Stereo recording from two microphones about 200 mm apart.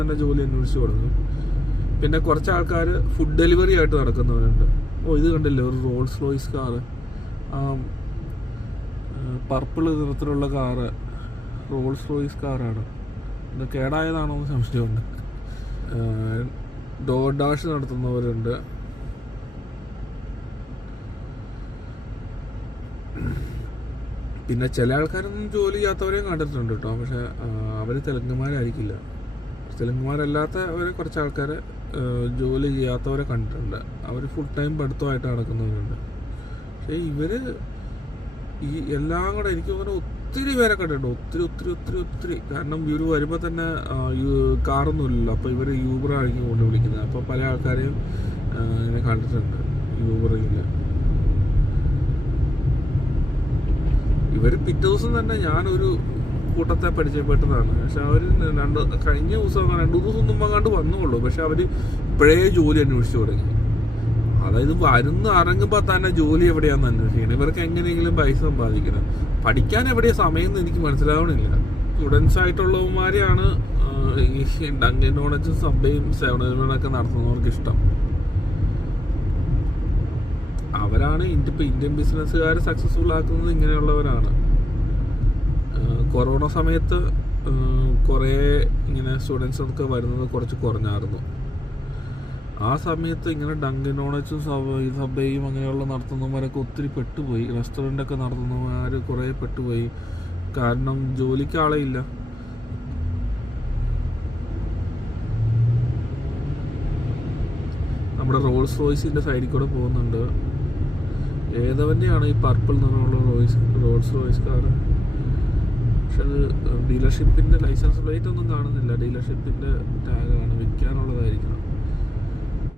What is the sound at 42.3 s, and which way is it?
Speech, 20° left (ahead or behind).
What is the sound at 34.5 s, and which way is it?
Speech, 20° left (ahead or behind).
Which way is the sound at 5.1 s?
25° left (ahead or behind).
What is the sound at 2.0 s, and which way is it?
Speech, 20° left (ahead or behind).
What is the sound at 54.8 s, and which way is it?
Speech, 20° left (ahead or behind).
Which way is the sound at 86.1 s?
20° left (ahead or behind).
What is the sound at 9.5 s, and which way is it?
A man's voice, 10° left (ahead or behind).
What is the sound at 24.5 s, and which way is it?
Speech, 20° left (ahead or behind).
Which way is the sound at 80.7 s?
20° left (ahead or behind).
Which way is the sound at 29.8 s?
20° left (ahead or behind).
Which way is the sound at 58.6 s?
20° left (ahead or behind).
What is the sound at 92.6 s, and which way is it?
Speech, 20° left (ahead or behind).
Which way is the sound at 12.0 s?
10° left (ahead or behind).